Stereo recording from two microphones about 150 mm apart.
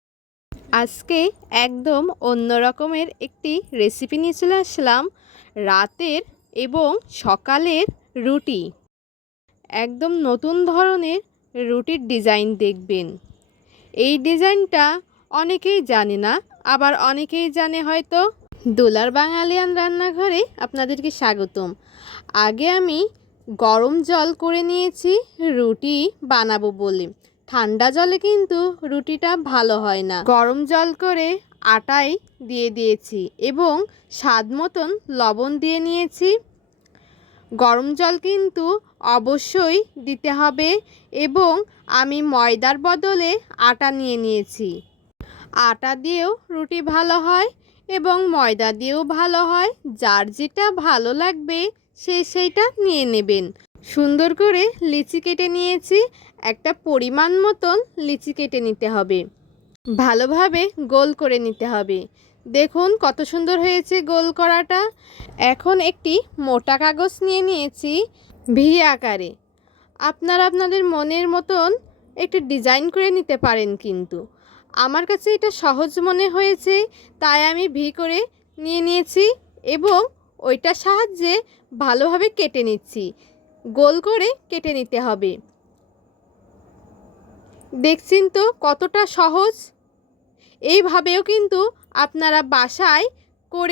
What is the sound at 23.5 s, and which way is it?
A woman's voice, 30° left (ahead or behind).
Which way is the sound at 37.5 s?
40° left (ahead or behind).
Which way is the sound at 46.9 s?
45° left (ahead or behind).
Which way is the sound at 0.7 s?
55° left (ahead or behind).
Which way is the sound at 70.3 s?
40° left (ahead or behind).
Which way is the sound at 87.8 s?
40° left (ahead or behind).